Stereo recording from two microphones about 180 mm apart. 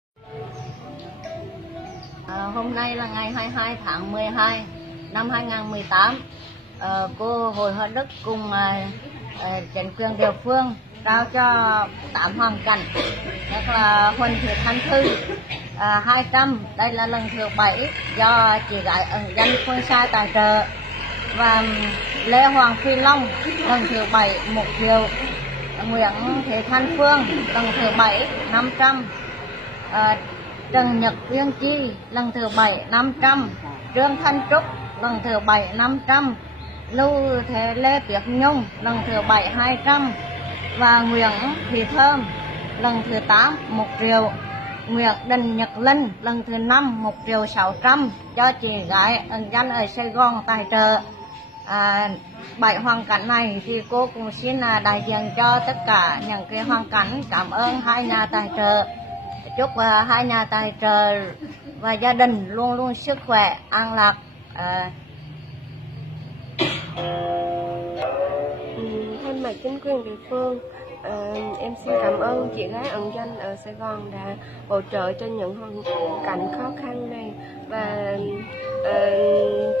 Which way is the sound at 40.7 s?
20° right (ahead or behind).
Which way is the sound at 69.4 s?
15° right (ahead or behind).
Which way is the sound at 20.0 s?
20° right (ahead or behind).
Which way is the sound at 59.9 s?
15° right (ahead or behind).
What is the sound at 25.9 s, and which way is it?
Speech, 20° right (ahead or behind).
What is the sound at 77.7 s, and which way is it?
Music, 5° right (ahead or behind).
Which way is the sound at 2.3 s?
20° right (ahead or behind).